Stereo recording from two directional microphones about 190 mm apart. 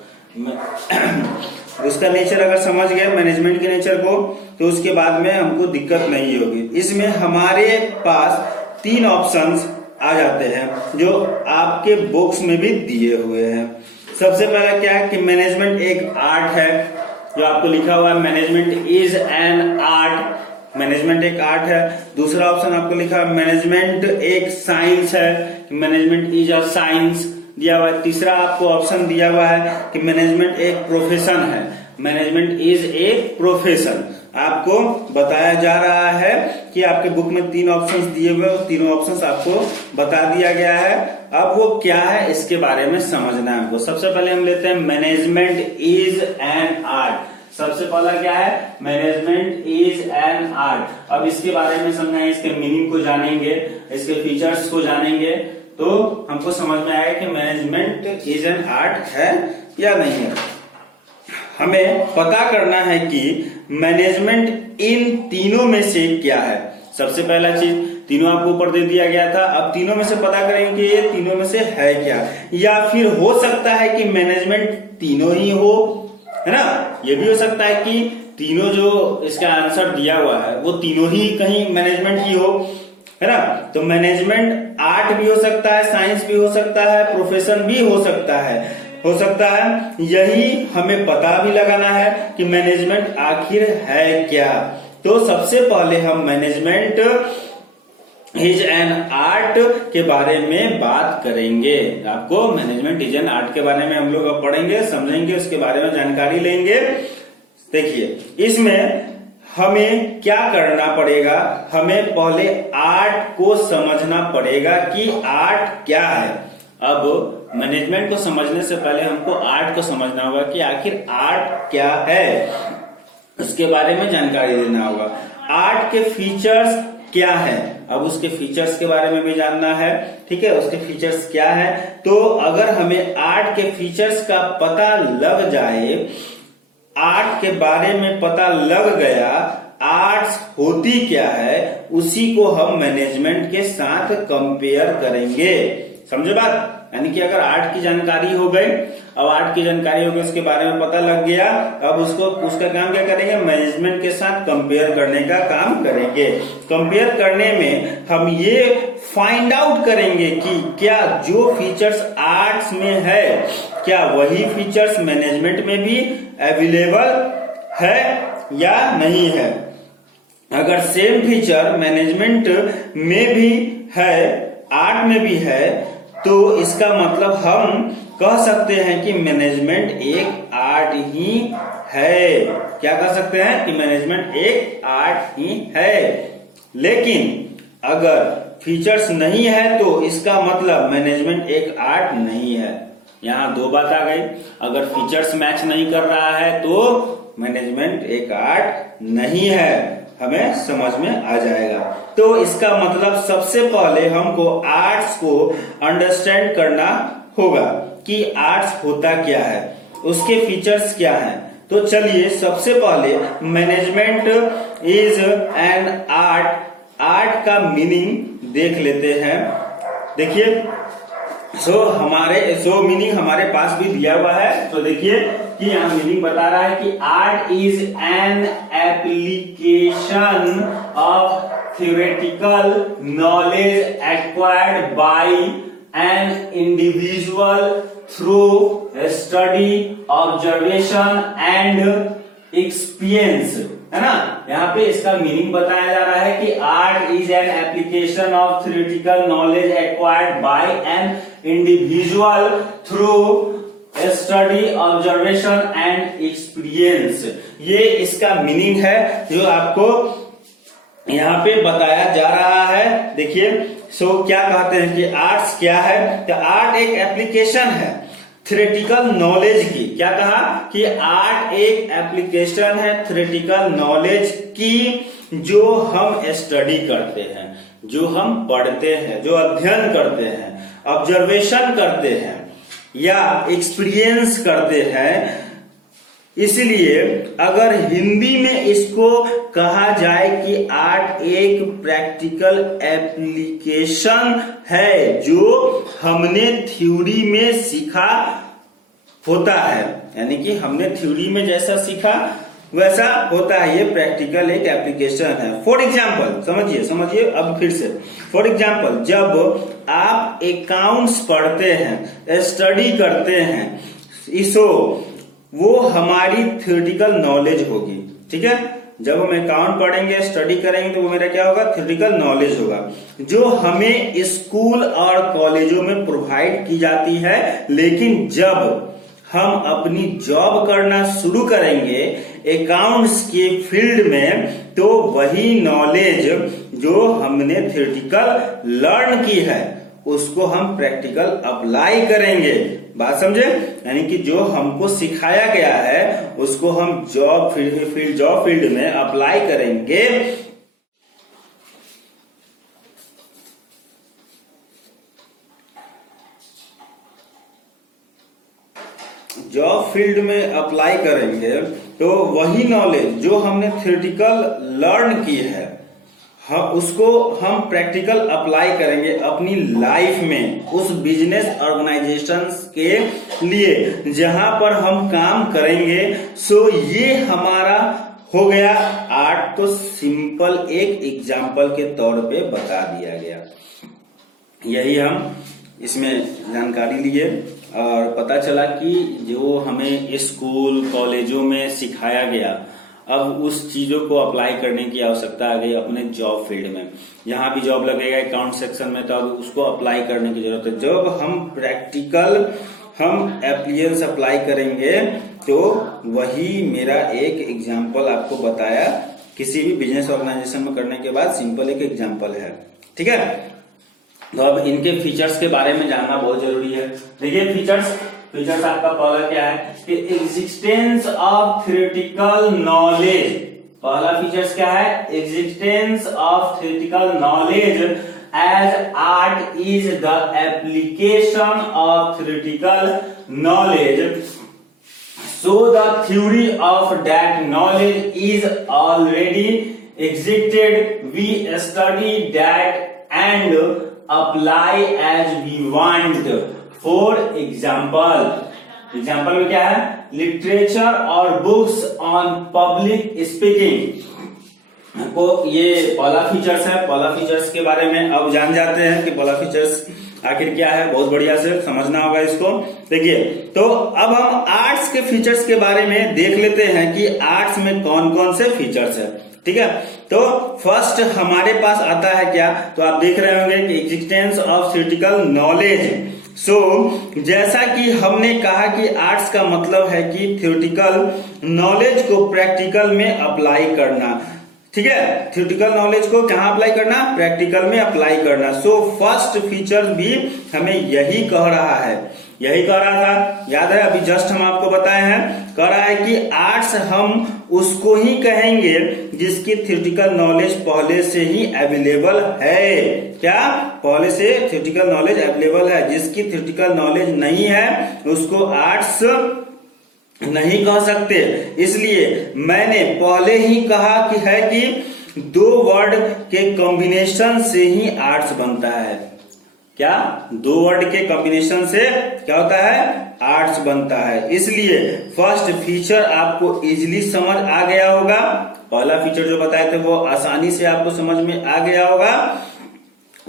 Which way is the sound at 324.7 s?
55° left (ahead or behind).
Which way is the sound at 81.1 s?
40° left (ahead or behind).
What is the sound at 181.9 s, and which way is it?
Speech, 50° left (ahead or behind).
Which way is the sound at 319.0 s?
50° left (ahead or behind).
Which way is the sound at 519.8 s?
55° left (ahead or behind).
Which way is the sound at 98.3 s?
45° left (ahead or behind).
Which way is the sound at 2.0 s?
55° left (ahead or behind).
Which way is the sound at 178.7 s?
45° left (ahead or behind).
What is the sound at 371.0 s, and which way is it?
Speech, 55° left (ahead or behind).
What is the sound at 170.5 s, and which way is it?
Speech, 45° left (ahead or behind).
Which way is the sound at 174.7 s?
50° left (ahead or behind).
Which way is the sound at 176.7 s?
50° left (ahead or behind).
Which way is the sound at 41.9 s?
55° left (ahead or behind).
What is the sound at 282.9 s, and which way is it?
Speech, 50° left (ahead or behind).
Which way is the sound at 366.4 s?
55° left (ahead or behind).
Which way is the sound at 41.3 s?
55° left (ahead or behind).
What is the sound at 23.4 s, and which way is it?
Mantra, 55° left (ahead or behind).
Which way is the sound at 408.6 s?
60° left (ahead or behind).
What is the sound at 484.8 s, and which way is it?
A man's voice, 60° left (ahead or behind).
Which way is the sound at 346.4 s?
55° left (ahead or behind).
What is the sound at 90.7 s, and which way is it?
A man's voice, 45° left (ahead or behind).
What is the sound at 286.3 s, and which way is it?
Speech, 60° left (ahead or behind).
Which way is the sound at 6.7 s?
60° left (ahead or behind).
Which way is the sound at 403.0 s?
55° left (ahead or behind).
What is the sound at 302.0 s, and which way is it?
Speech, 40° left (ahead or behind).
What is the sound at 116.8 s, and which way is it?
A man's voice, 45° left (ahead or behind).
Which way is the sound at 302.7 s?
60° left (ahead or behind).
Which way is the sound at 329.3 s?
55° left (ahead or behind).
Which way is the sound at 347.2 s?
50° left (ahead or behind).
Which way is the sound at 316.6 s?
55° left (ahead or behind).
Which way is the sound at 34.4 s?
55° left (ahead or behind).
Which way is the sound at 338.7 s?
50° left (ahead or behind).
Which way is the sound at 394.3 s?
45° left (ahead or behind).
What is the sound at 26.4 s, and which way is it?
A man's voice, 50° left (ahead or behind).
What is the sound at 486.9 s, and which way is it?
Speech, 55° left (ahead or behind).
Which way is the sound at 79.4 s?
45° left (ahead or behind).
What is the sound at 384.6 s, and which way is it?
Speech, 50° left (ahead or behind).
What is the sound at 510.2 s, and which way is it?
Speech, 55° left (ahead or behind).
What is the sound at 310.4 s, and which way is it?
Speech, 50° left (ahead or behind).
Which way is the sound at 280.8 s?
50° left (ahead or behind).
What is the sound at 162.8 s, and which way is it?
Speech, 50° left (ahead or behind).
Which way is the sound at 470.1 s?
55° left (ahead or behind).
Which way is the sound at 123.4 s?
45° left (ahead or behind).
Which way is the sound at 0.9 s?
35° left (ahead or behind).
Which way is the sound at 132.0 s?
45° left (ahead or behind).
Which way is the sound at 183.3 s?
45° left (ahead or behind).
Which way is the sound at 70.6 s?
50° left (ahead or behind).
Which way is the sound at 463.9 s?
55° left (ahead or behind).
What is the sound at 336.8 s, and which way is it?
Music, 55° left (ahead or behind).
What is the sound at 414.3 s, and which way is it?
A man's voice, 55° left (ahead or behind).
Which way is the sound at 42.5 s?
50° left (ahead or behind).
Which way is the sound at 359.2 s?
60° left (ahead or behind).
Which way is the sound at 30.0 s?
55° left (ahead or behind).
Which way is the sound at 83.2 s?
45° left (ahead or behind).